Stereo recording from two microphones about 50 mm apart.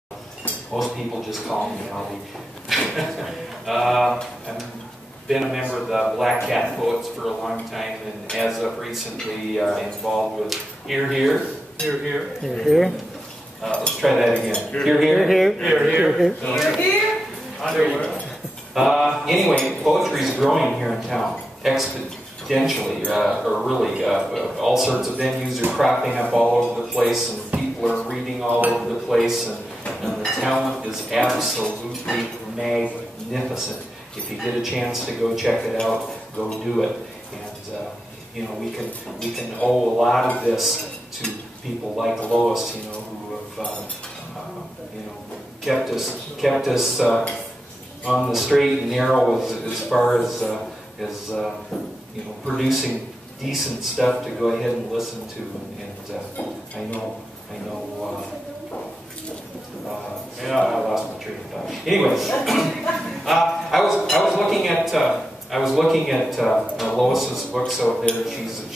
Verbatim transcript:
Most people just call me Howie. uh, I've been a member of the Black Cat Poets for a long time, and as of recently uh, involved with Here Here. Here Here. Here Here. Uh, let's try that again. Here Here. Here Here. Here Here. Here Here. Underwear. Uh, anyway, poetry is growing here in town exponentially, uh, or really, uh, all sorts of venues are cropping up all over the place, and people are reading all over the place, and, and the talent is absolutely magnificent. If you get a chance to go check it out, go do it. And uh, you know, we can we can owe a lot of this to people like Lois, you know, who have uh, uh, you know kept us kept us. Uh, on the straight and narrow as, as far as, uh, as uh, you know, producing decent stuff to go ahead and listen to, and, and uh, I know, I know, uh, uh, yeah, I lost my train of thought. Anyway, uh, I was, I was looking at, uh, I was looking at uh, Lois's book, so there she's.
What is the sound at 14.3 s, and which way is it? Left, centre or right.
Speech, centre.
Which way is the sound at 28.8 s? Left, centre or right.
Centre.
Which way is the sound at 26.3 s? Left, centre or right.
Left.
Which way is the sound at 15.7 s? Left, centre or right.
Centre.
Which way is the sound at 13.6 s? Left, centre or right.
Centre.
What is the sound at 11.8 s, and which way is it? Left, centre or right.
Speech, centre.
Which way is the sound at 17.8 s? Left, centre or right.
Centre.